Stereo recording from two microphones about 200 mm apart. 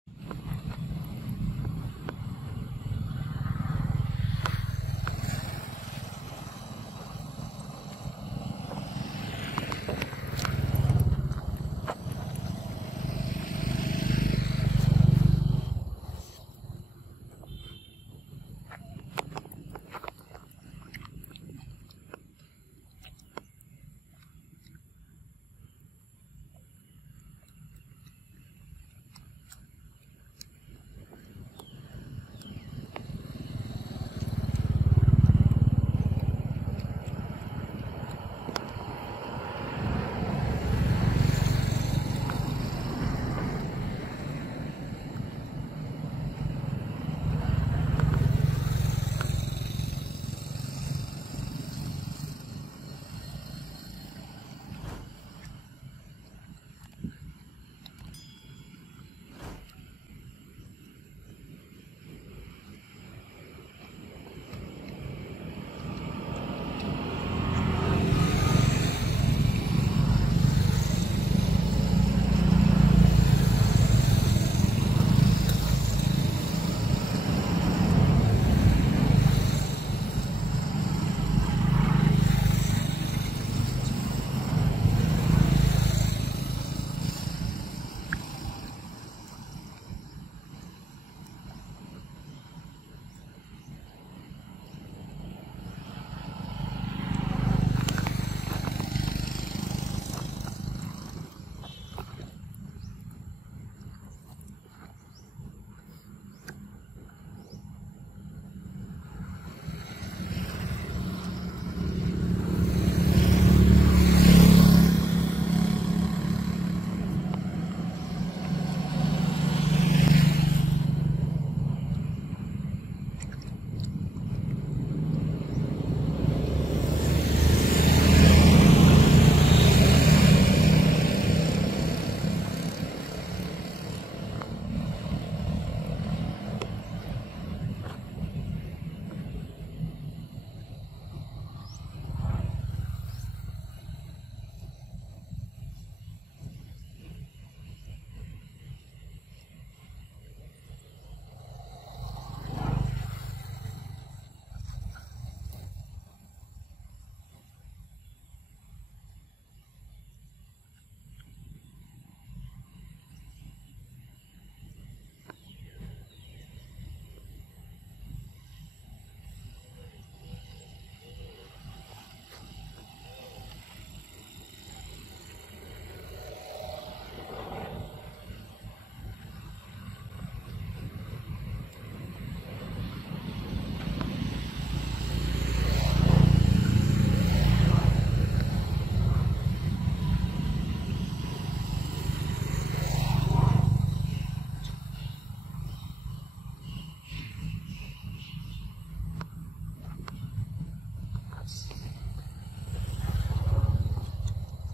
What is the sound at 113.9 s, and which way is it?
Vehicle, 55° left (ahead or behind).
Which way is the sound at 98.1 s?
55° left (ahead or behind).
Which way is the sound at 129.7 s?
50° left (ahead or behind).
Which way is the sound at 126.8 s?
45° left (ahead or behind).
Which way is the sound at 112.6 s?
55° left (ahead or behind).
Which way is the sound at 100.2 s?
30° left (ahead or behind).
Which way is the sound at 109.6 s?
55° left (ahead or behind).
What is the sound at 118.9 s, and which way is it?
Vehicle, 25° left (ahead or behind).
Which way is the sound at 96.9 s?
15° right (ahead or behind).